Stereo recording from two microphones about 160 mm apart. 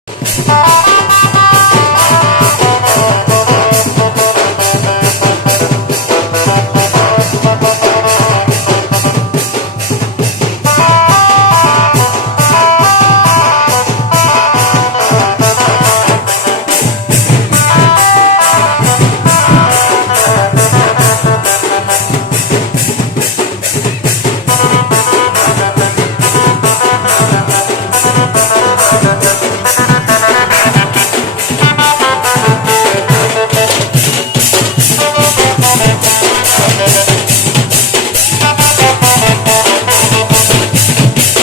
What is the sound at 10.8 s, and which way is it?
Music, 45° left (ahead or behind).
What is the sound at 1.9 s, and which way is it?
Music, 55° left (ahead or behind).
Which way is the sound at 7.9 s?
55° left (ahead or behind).